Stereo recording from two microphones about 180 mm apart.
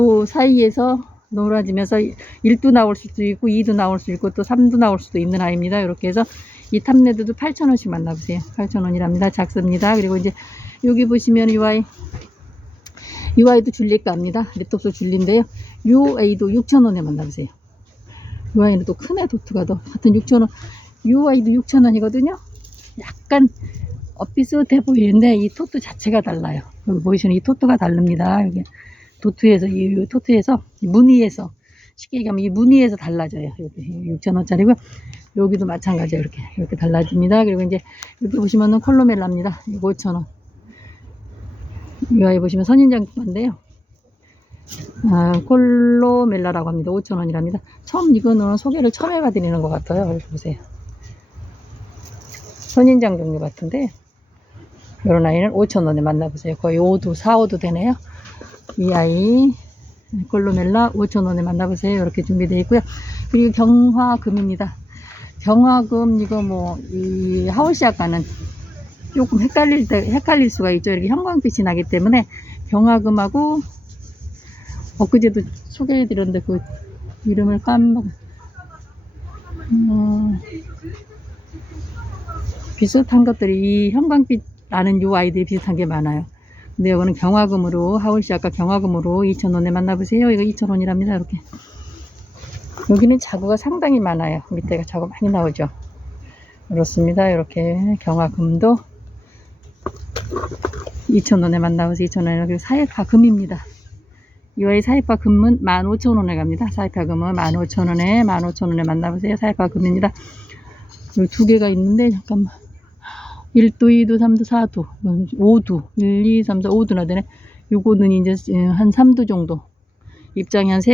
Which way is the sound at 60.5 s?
15° left (ahead or behind).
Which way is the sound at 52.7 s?
5° left (ahead or behind).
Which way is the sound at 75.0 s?
15° left (ahead or behind).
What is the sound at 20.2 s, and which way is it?
Speech, 20° left (ahead or behind).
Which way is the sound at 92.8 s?
20° left (ahead or behind).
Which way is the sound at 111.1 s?
20° left (ahead or behind).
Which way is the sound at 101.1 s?
10° left (ahead or behind).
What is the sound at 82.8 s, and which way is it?
Speech, 25° left (ahead or behind).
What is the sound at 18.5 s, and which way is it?
Speech, 20° left (ahead or behind).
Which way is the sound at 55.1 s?
5° left (ahead or behind).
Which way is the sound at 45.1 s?
15° left (ahead or behind).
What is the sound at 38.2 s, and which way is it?
Speech, 20° left (ahead or behind).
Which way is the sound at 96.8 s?
10° left (ahead or behind).